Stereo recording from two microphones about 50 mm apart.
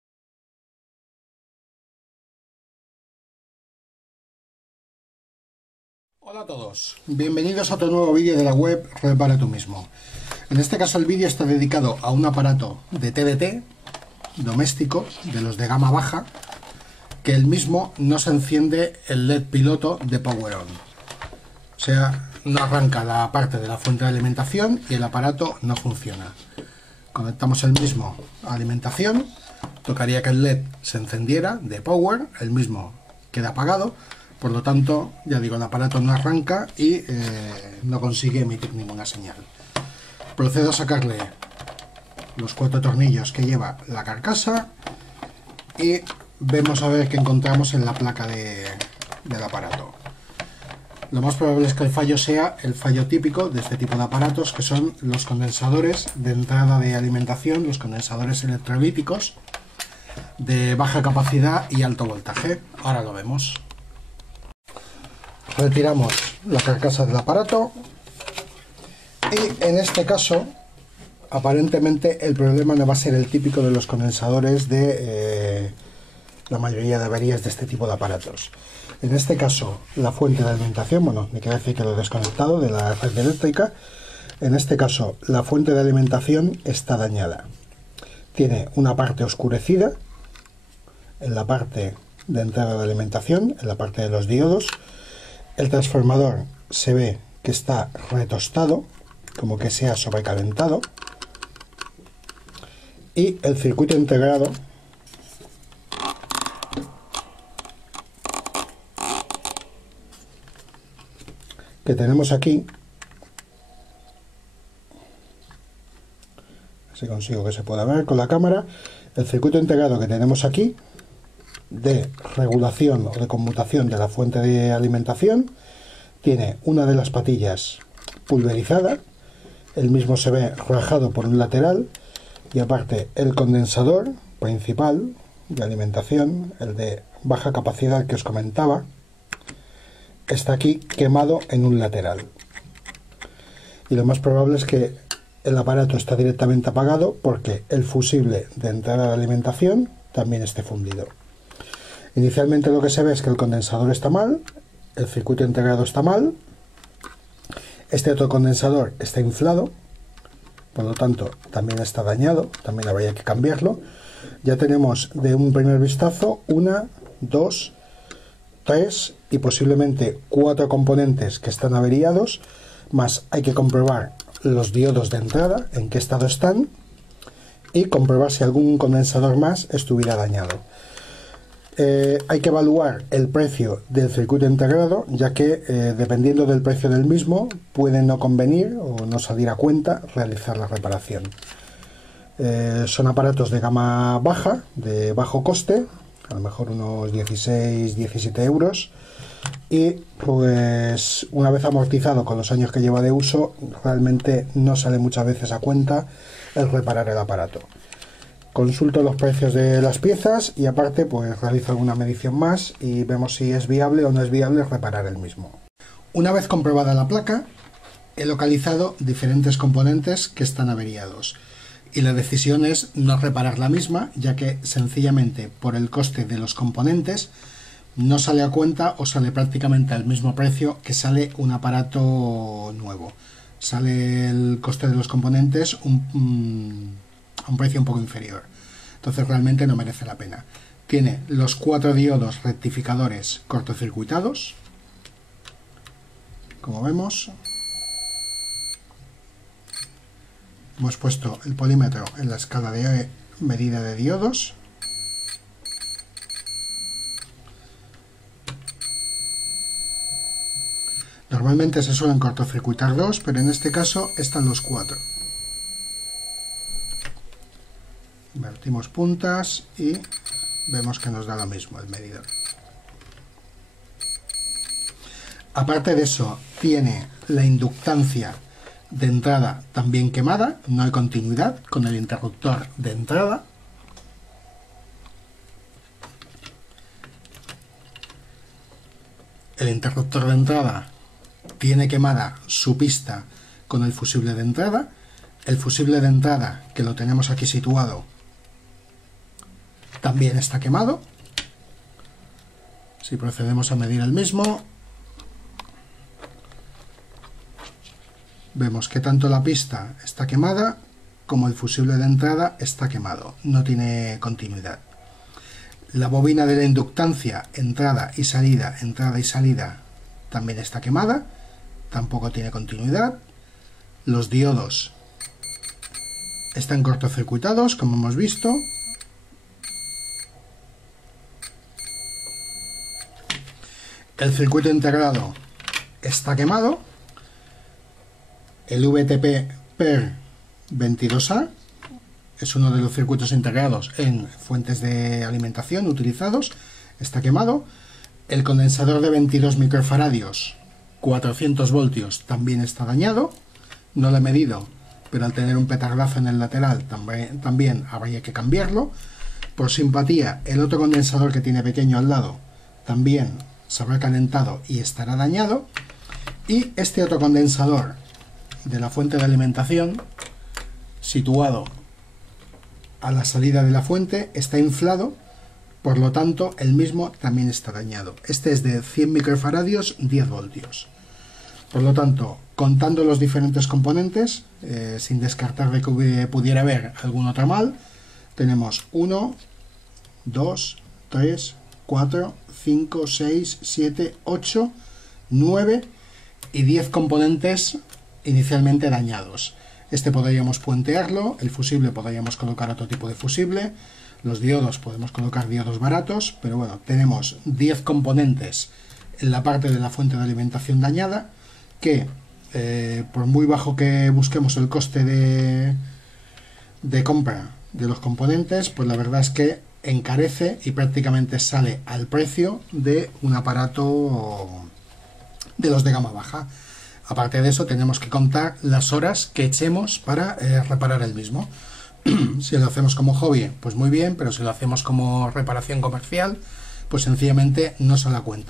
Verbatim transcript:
Hola a todos, bienvenidos a otro nuevo vídeo de la web Repara Tú Mismo. En este caso el vídeo está dedicado a un aparato de T V T doméstico, de los de gama baja, que el mismo no se enciende el L E D piloto de Power On. O sea, no arranca la parte de la fuente de alimentación y el aparato no funciona. Conectamos el mismo a alimentación, tocaría que el L E D se encendiera de Power, el mismo queda apagado. Por lo tanto, ya digo, el aparato no arranca y eh, no consigue emitir ninguna señal. Procedo a sacarle los cuatro tornillos que lleva la carcasa y vemos a ver qué encontramos en la placa de, del aparato. Lo más probable es que el fallo sea el fallo típico de este tipo de aparatos, que son los condensadores de entrada de alimentación, los condensadores electrolíticos de baja capacidad y alto voltaje. Ahora lo vemos. Retiramos la carcasa del aparato y en este caso aparentemente el problema no va a ser el típico de los condensadores de eh, la mayoría de averías de este tipo de aparatos. En este caso la fuente de alimentación, bueno, me quiere decir que lo he desconectado de la red eléctrica. En este caso la fuente de alimentación está dañada, tiene una parte oscurecida en la parte de entrada de alimentación, en la parte de los diodos. El transformador se ve que está retostado, como que se ha sobrecalentado, y el circuito integrado que tenemos aquí, si consigo que se pueda ver con la cámara, el circuito integrado que tenemos aquí de regulación o de conmutación de la fuente de alimentación tiene una de las patillas pulverizada, el mismo se ve rajado por un lateral, y aparte el condensador principal de alimentación, el de baja capacidad que os comentaba, está aquí quemado en un lateral. Y lo más probable es que el aparato está directamente apagado porque el fusible de entrada de alimentación también esté fundido. Inicialmente lo que se ve es que el condensador está mal, el circuito integrado está mal, este otro condensador está inflado, por lo tanto también está dañado, también habría que cambiarlo. Ya tenemos de un primer vistazo una, dos, tres y posiblemente cuatro componentes que están averiados, más hay que comprobar los diodos de entrada, en qué estado están, y comprobar si algún condensador más estuviera dañado. Eh, hay que evaluar el precio del circuito integrado, ya que eh, dependiendo del precio del mismo puede no convenir o no salir a cuenta realizar la reparación. Eh, son aparatos de gama baja, de bajo coste, a lo mejor unos dieciséis diecisiete euros, y pues una vez amortizado con los años que lleva de uso, realmente no sale muchas veces a cuenta el reparar el aparato. Consulto los precios de las piezas y aparte pues realizo alguna medición más y vemos si es viable o no es viable reparar el mismo. Una vez comprobada la placa, he localizado diferentes componentes que están averiados y la decisión es no reparar la misma, ya que sencillamente por el coste de los componentes no sale a cuenta o sale prácticamente al mismo precio que sale un aparato nuevo. Sale el coste de los componentes un, un, a un precio un poco inferior. Entonces realmente no merece la pena. Tiene los cuatro diodos rectificadores cortocircuitados, como vemos. Hemos puesto el polímetro en la escala de medida de diodos. Normalmente se suelen cortocircuitar dos, pero en este caso están los cuatro. Invertimos puntas y vemos que nos da lo mismo el medidor. Aparte de eso, tiene la inductancia de entrada también quemada, no hay continuidad con el interruptor de entrada. El interruptor de entrada tiene quemada su pista con el fusible de entrada. El fusible de entrada, que lo tenemos aquí situado, también está quemado. Si procedemos a medir el mismo, vemos que tanto la pista está quemada como el fusible de entrada está quemado, no tiene continuidad. La bobina de la inductancia, entrada y salida, entrada y salida, también está quemada, tampoco tiene continuidad. Los diodos están cortocircuitados, como hemos visto. El circuito integrado está quemado. El V T P P E R veintidós A es uno de los circuitos integrados en fuentes de alimentación utilizados, está quemado. El condensador de veintidós microfaradios, cuatrocientos voltios, también está dañado. No lo he medido, pero al tener un petardazo en el lateral también, también habría que cambiarlo. Por simpatía, el otro condensador que tiene pequeño al lado también se habrá calentado y estará dañado. Y este otro condensador de la fuente de alimentación, situado a la salida de la fuente, está inflado, por lo tanto el mismo también está dañado. Este es de cien microfaradios, diez voltios. Por lo tanto, contando los diferentes componentes, eh, sin descartar de que pudiera haber algún otro mal, tenemos uno, dos, tres, cuatro, cinco, seis, siete, ocho, nueve y diez componentes inicialmente dañados. Este podríamos puentearlo, el fusible podríamos colocar otro tipo de fusible, los diodos podemos colocar diodos baratos, pero bueno, tenemos diez componentes en la parte de la fuente de alimentación dañada, que eh, por muy bajo que busquemos el coste de, de compra de los componentes, pues la verdad es que encarece y prácticamente sale al precio de un aparato de los de gama baja. Aparte de eso, tenemos que contar las horas que echemos para eh, reparar el mismo. Si lo hacemos como hobby, pues muy bien, pero si lo hacemos como reparación comercial, pues sencillamente no se da cuenta.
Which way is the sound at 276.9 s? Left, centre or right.
Left.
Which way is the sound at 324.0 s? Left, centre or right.
Centre.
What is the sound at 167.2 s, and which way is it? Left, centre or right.
Speech, centre.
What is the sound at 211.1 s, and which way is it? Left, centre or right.
Speech, left.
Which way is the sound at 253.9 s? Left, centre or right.
Left.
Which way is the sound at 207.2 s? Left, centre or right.
Centre.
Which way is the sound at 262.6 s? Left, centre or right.
Centre.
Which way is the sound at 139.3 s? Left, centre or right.
Right.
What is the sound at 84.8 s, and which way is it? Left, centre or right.
Speech, centre.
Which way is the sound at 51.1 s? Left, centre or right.
Left.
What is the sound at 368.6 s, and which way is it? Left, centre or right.
Speech, centre.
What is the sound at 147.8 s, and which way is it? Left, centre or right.
Speech, centre.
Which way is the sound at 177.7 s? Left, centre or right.
Left.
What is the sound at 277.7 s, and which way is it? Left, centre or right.
Speech, centre.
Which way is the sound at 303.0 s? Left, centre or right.
Left.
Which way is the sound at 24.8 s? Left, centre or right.
Centre.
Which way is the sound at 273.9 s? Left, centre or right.
Centre.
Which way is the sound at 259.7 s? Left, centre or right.
Centre.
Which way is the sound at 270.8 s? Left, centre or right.
Centre.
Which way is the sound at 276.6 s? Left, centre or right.
Left.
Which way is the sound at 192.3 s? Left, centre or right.
Left.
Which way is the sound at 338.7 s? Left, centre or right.
Centre.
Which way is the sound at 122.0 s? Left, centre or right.
Centre.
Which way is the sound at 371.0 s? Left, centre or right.
Centre.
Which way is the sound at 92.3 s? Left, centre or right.
Centre.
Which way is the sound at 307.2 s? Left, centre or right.
Centre.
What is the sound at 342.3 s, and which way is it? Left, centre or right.
Speech, centre.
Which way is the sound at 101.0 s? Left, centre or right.
Centre.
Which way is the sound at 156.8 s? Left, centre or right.
Centre.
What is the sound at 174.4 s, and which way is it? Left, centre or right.
Speech, centre.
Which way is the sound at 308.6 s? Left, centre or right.
Left.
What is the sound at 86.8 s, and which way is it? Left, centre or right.
Speech, left.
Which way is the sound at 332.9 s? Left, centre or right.
Centre.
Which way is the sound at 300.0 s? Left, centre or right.
Left.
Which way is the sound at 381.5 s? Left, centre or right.
Centre.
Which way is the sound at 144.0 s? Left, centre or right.
Centre.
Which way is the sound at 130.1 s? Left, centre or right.
Centre.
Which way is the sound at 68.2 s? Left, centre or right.
Centre.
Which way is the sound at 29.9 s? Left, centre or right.
Left.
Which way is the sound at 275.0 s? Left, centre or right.
Centre.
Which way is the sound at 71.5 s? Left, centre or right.
Left.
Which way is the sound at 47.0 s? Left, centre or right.
Centre.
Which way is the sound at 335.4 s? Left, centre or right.
Centre.